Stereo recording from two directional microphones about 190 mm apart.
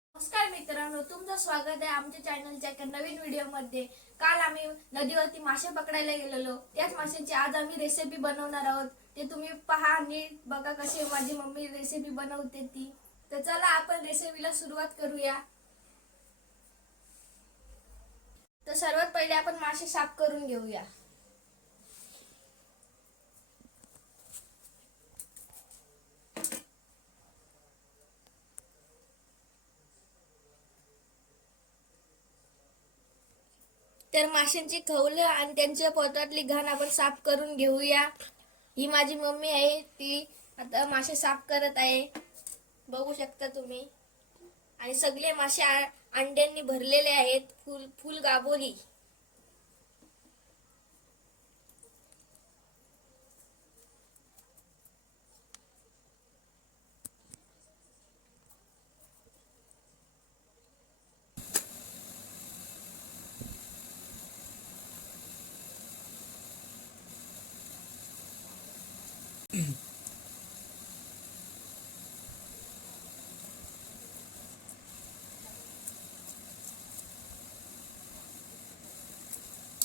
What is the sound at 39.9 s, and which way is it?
A woman's voice, 45° right (ahead or behind).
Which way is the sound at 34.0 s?
45° right (ahead or behind).